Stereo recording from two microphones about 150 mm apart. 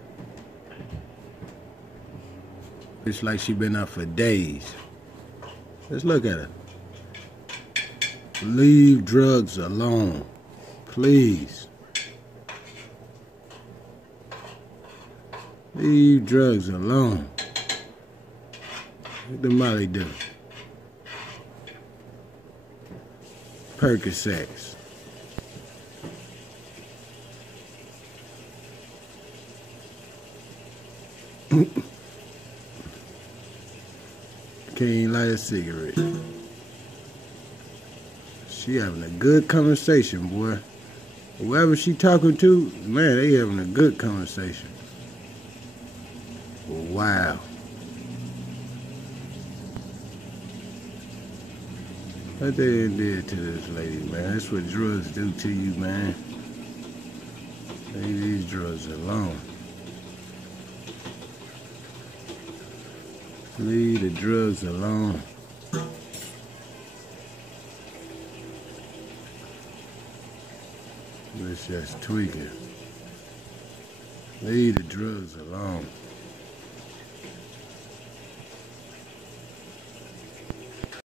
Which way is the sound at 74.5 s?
20° left (ahead or behind).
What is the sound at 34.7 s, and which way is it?
Speech, 20° left (ahead or behind).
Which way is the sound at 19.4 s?
20° left (ahead or behind).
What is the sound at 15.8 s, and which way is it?
Speech, 15° left (ahead or behind).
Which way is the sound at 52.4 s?
20° left (ahead or behind).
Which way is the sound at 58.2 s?
20° left (ahead or behind).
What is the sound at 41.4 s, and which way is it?
Speech, 20° left (ahead or behind).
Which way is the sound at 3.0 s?
10° left (ahead or behind).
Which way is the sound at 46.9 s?
20° left (ahead or behind).